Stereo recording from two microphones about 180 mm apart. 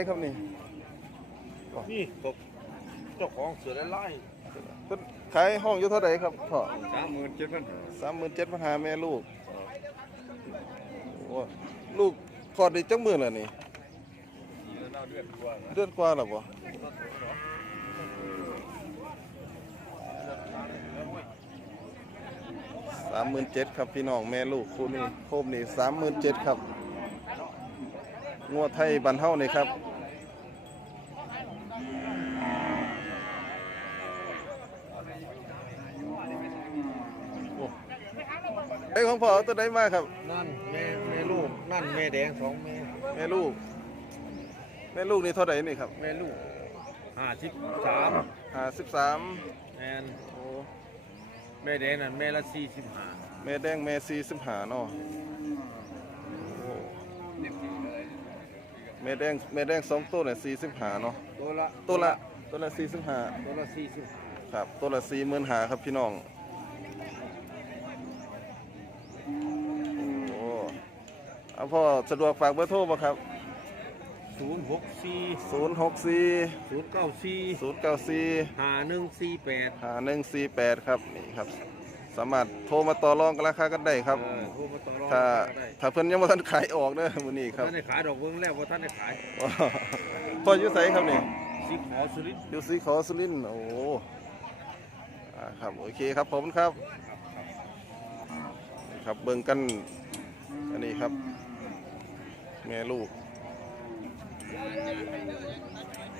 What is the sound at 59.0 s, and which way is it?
Speech, 10° left (ahead or behind).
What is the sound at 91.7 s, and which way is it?
Speech, 65° right (ahead or behind).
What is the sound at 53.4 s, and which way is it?
Speech, centre (ahead or behind).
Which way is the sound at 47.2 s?
60° right (ahead or behind).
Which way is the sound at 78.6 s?
65° right (ahead or behind).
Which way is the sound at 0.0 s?
15° right (ahead or behind).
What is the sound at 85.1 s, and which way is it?
Speech, centre (ahead or behind).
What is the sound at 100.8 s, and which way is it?
Speech, 5° left (ahead or behind).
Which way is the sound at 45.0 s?
10° left (ahead or behind).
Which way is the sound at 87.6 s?
65° right (ahead or behind).